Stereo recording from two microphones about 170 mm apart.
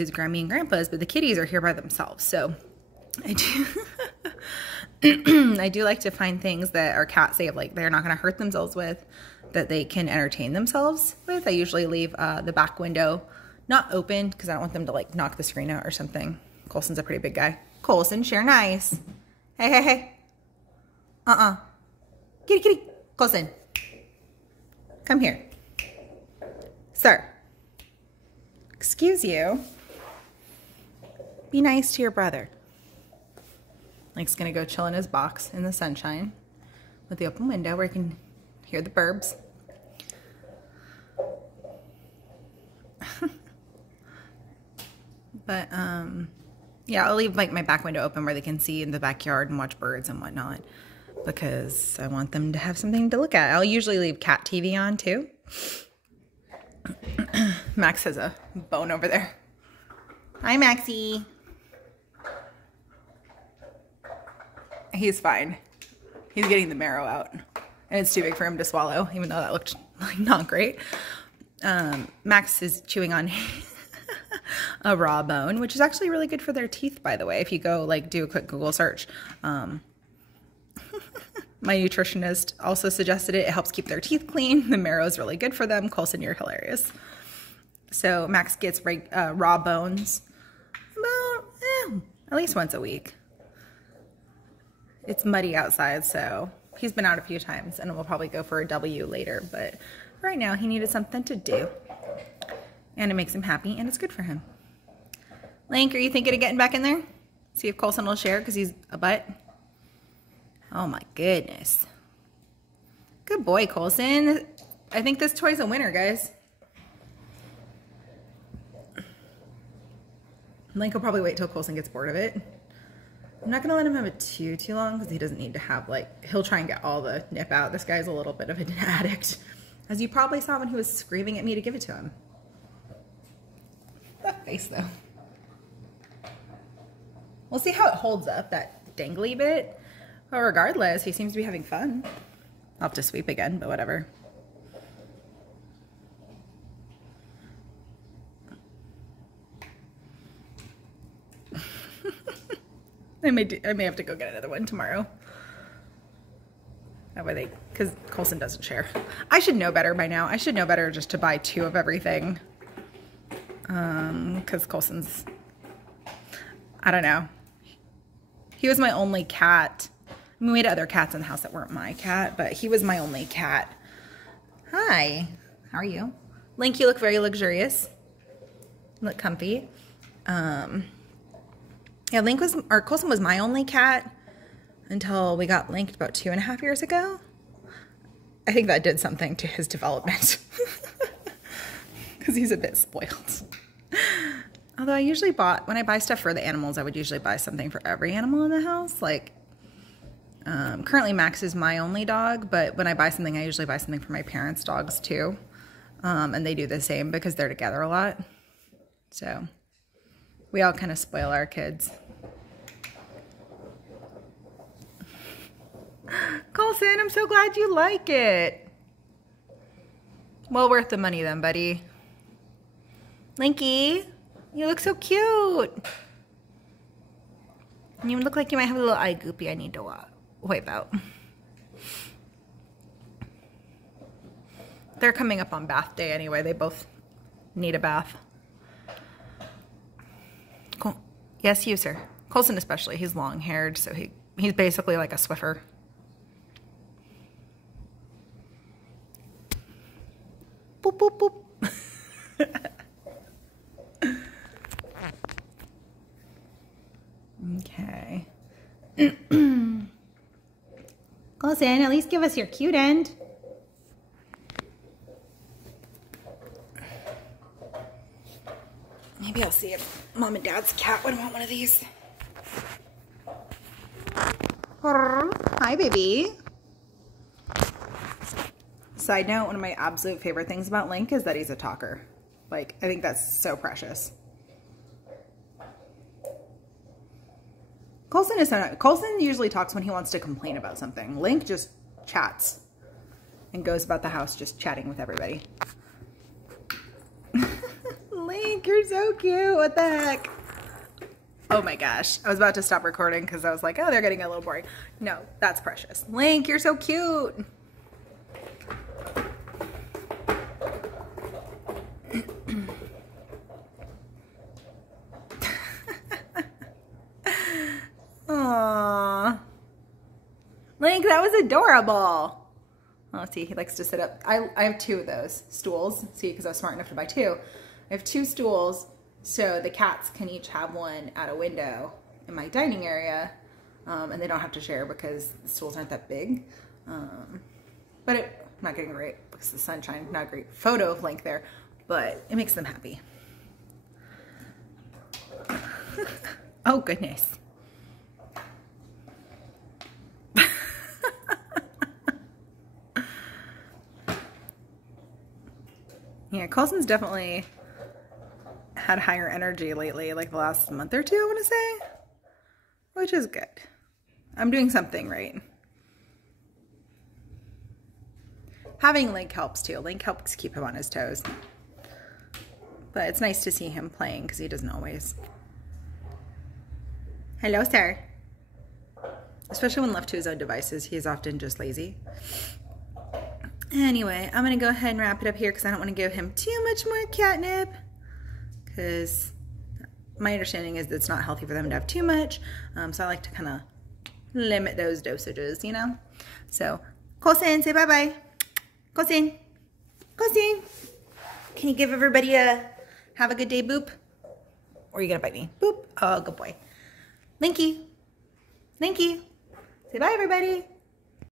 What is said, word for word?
his Grammy and Grandpa's, but the kitties are here by themselves. So I do, I do like to find things that are cat safe, like they're not going to hurt themselves with, that they can entertain themselves with. I usually leave uh, the back window not open because I don't want them to like knock the screen out or something. Colson's a pretty big guy. Colson, share nice. Hey, hey, hey. Uh-uh. Kitty, kitty. Colson. Come here. Sir. Excuse you. Be nice to your brother. Mike's gonna go chill in his box in the sunshine with the open window where he can hear the birds. But um yeah, I'll leave like my back window open where they can see in the backyard and watch birds and whatnot, because I want them to have something to look at. I'll usually leave cat T V on too. Max has a bone over there. Hi, Maxie. He's fine. He's getting the marrow out, and it's too big for him to swallow, even though that looked like not great. Um, Max is chewing on a raw bone, which is actually really good for their teeth, by the way. If you go like do a quick Google search, um, my nutritionist also suggested it. It helps keep their teeth clean. The marrow is really good for them. Colson, you're hilarious. So Max gets uh, raw bones about eh, at least once a week. It's muddy outside, so he's been out a few times, and we'll probably go for a W later. But right now, he needed something to do, and it makes him happy, and it's good for him. Link, are you thinking of getting back in there? See if Colson will share because he's a butt. Oh my goodness. Good boy, Colson. I think this toy's a winner, guys. Link will probably wait till Colson gets bored of it. I'm not gonna let him have it too, too long because he doesn't need to have like, he'll try and get all the nip out. This guy's a little bit of an addict, as you probably saw when he was screaming at me to give it to him. That face though. We'll see how it holds up, that dangly bit. But regardless, he seems to be having fun. I'll have to sweep again, but whatever. I may do, I may have to go get another one tomorrow. That way they, because Colson doesn't share. I should know better by now. I should know better just to buy two of everything. Um, because Colson's, I don't know. He was my only cat. I mean, we had other cats in the house that weren't my cat, but he was my only cat. Hi, how are you? Link, you look very luxurious. You look comfy. Um... Yeah, Link was, or Colson was my only cat until we got Linked about two and a half years ago. I think that did something to his development because he's a bit spoiled. Although I usually bought, when I buy stuff for the animals, I would usually buy something for every animal in the house. Like, um, currently Max is my only dog, but when I buy something, I usually buy something for my parents' dogs too. Um, and they do the same because they're together a lot. So... We all kind of spoil our kids. Colson, I'm so glad you like it. Well worth the money then, buddy. Linky, you look so cute. You look like you might have a little eye goopy I need to wipe out. They're coming up on bath day anyway. They both need a bath. Cool. Yes, you, sir. Colson especially. He's long-haired, so he, he's basically like a Swiffer. Boop, boop, boop. Okay. Colson, at least give us your cute end. Maybe I'll see if Mom and Dad's cat would want one of these. Hi, baby. Side note, one of my absolute favorite things about Link is that he's a talker. Like, I think that's so precious. Colson is not, Colson usually talks when he wants to complain about something. Link just chats and goes about the house just chatting with everybody. Link, you're so cute. What the heck? Oh my gosh. I was about to stop recording because I was like, oh, they're getting a little boring. No, that's precious. Link, you're so cute. Aww. Link, that was adorable. Oh, see, he likes to sit up. I, I have two of those stools. See, because I was smart enough to buy two. I have two stools, so the cats can each have one at a window in my dining area, um, and they don't have to share because the stools aren't that big. Um, but it, I'm not getting great because the sunshine, not a great photo of Link there, but it makes them happy. Oh, goodness. Yeah, Colson's definitely had higher energy lately, like the last month or two, I want to say, which is good. I'm doing something right. Having Link helps too. Link helps keep him on his toes. But it's nice to see him playing because he doesn't always. Hello, sir. Especially when left to his own devices, he is often just lazy. Anyway, I'm going to go ahead and wrap it up here because I don't want to give him too much more catnip. Because my understanding is that it's not healthy for them to have too much. Um, so I like to kind of limit those dosages, you know. So, Colson, say bye-bye. Colson. Colson. Can you give everybody a have a good day boop? Or are you going to bite me? Boop. Oh, good boy. Linky. Linky. Say bye, everybody.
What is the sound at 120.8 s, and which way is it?
Speech, 15° right (ahead or behind).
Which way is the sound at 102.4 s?
10° left (ahead or behind).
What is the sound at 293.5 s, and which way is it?
Speech, 15° left (ahead or behind).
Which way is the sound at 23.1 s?
20° right (ahead or behind).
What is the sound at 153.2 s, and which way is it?
Speech, centre (ahead or behind).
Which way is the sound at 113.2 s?
Centre (ahead or behind).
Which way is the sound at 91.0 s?
15° left (ahead or behind).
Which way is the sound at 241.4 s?
Centre (ahead or behind).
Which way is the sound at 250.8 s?
10° right (ahead or behind).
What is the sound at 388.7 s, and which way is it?
A woman's voice, centre (ahead or behind).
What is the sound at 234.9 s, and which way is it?
Speech, centre (ahead or behind).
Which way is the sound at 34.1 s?
15° right (ahead or behind).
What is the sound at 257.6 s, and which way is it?
Whispering, centre (ahead or behind).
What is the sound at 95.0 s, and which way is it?
A woman's voice, 15° left (ahead or behind).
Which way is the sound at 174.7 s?
5° left (ahead or behind).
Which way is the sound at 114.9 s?
Centre (ahead or behind).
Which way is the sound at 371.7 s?
20° left (ahead or behind).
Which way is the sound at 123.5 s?
15° right (ahead or behind).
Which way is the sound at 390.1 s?
Centre (ahead or behind).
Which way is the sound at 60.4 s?
5° left (ahead or behind).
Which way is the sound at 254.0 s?
5° right (ahead or behind).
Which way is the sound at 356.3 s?
15° left (ahead or behind).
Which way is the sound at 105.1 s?
Centre (ahead or behind).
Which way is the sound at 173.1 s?
Centre (ahead or behind).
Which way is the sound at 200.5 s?
Centre (ahead or behind).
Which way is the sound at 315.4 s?
20° left (ahead or behind).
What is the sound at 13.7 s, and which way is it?
Speech, 5° right (ahead or behind).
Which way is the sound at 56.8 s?
10° right (ahead or behind).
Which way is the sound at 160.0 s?
Centre (ahead or behind).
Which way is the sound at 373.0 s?
15° left (ahead or behind).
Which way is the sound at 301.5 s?
10° left (ahead or behind).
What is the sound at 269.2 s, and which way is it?
Speech, 25° left (ahead or behind).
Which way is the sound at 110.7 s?
Centre (ahead or behind).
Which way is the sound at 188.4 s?
Centre (ahead or behind).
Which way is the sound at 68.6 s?
10° left (ahead or behind).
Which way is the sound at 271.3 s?
30° left (ahead or behind).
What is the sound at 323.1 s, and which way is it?
A woman's voice, 5° right (ahead or behind).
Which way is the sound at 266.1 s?
90° left.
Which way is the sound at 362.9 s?
15° left (ahead or behind).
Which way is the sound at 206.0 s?
Centre (ahead or behind).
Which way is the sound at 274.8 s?
20° left (ahead or behind).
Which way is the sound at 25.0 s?
15° right (ahead or behind).